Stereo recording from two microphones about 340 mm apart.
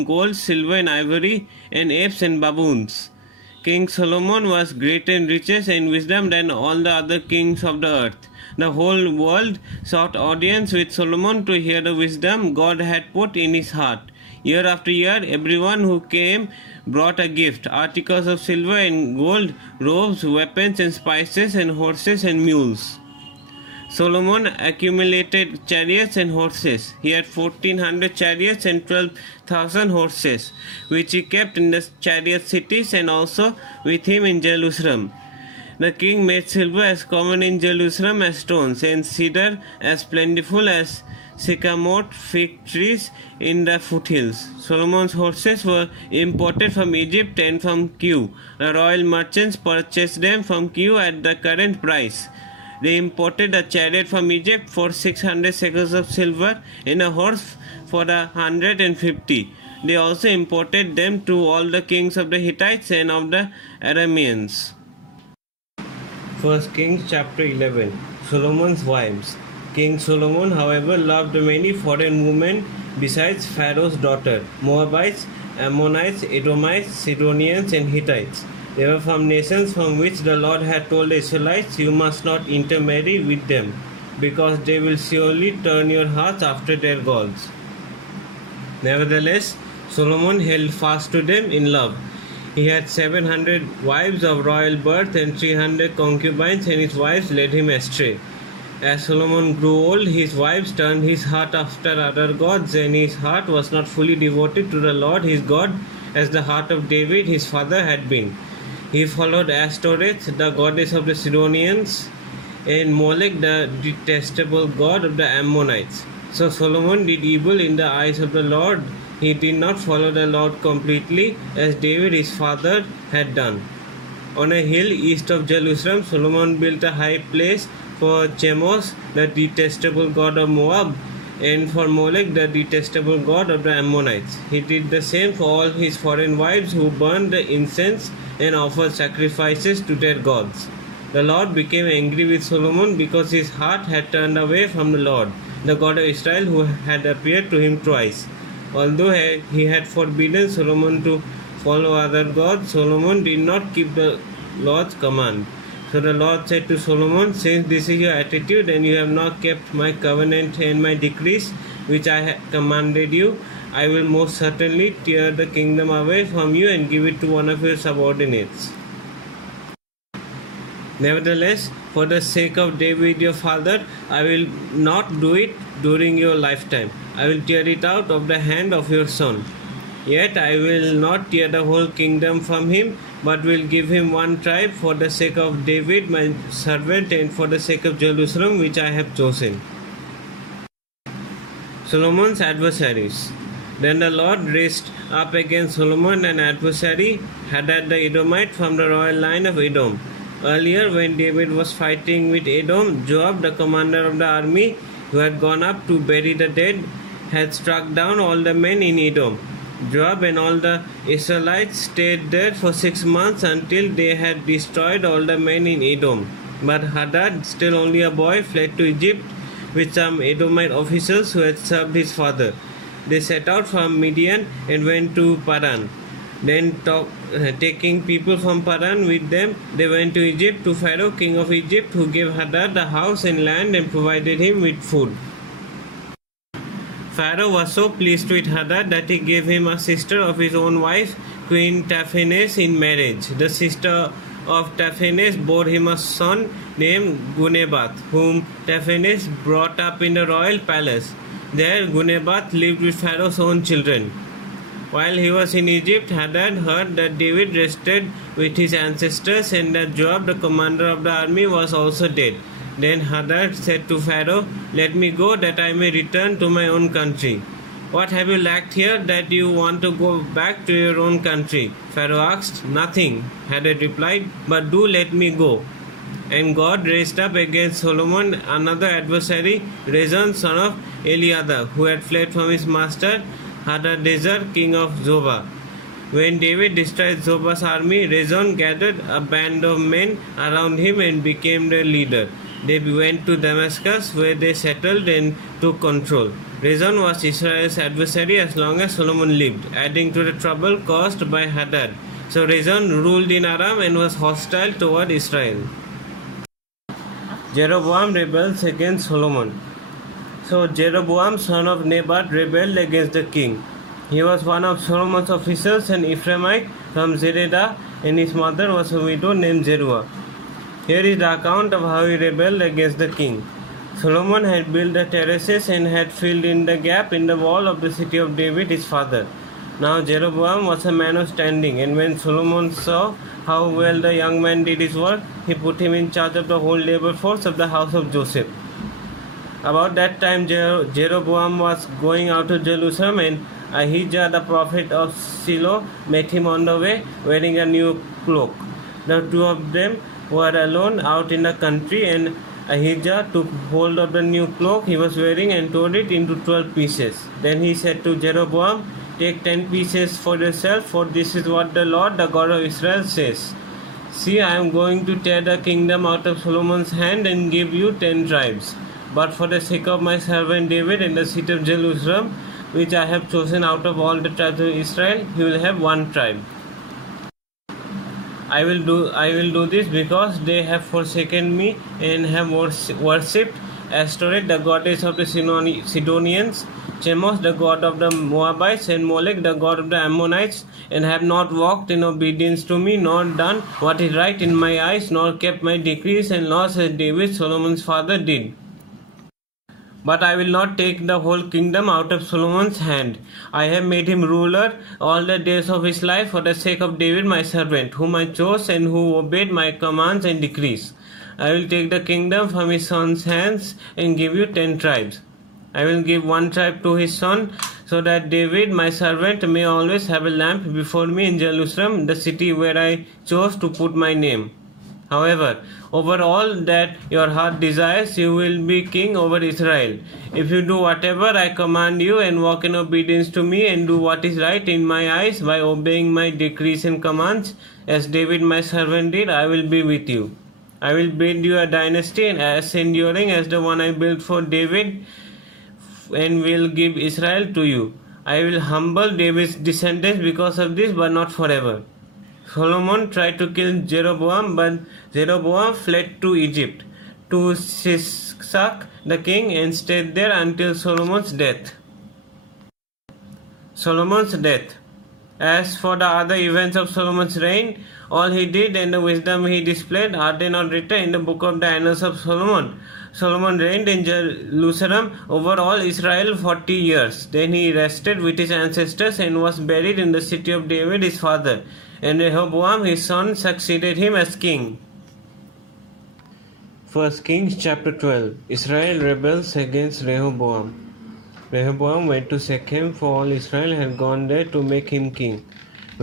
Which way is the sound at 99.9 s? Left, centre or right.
Centre.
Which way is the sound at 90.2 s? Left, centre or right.
Centre.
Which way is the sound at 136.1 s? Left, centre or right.
Centre.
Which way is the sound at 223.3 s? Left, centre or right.
Right.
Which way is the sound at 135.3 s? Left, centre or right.
Right.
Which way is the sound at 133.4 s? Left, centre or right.
Centre.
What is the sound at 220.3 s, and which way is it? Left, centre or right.
Speech, right.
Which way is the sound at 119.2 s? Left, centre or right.
Centre.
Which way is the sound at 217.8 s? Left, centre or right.
Right.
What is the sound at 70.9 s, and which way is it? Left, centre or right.
Speech, right.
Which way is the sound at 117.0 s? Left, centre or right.
Centre.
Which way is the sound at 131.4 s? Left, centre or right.
Centre.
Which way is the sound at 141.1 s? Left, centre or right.
Centre.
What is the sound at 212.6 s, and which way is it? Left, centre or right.
Speech, right.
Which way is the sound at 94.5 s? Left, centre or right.
Centre.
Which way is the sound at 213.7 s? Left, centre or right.
Centre.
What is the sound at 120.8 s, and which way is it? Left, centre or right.
Speech, centre.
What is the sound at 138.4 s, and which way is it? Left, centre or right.
Speech, centre.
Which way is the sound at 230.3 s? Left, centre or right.
Centre.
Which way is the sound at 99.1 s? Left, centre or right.
Right.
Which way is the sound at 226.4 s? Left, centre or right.
Right.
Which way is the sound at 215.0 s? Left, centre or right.
Right.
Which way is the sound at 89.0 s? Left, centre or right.
Right.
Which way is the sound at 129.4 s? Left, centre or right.
Centre.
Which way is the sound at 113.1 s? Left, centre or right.
Centre.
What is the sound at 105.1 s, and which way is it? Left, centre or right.
Speech, right.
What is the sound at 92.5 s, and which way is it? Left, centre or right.
Speech, centre.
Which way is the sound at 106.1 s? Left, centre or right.
Centre.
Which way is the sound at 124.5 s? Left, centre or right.
Centre.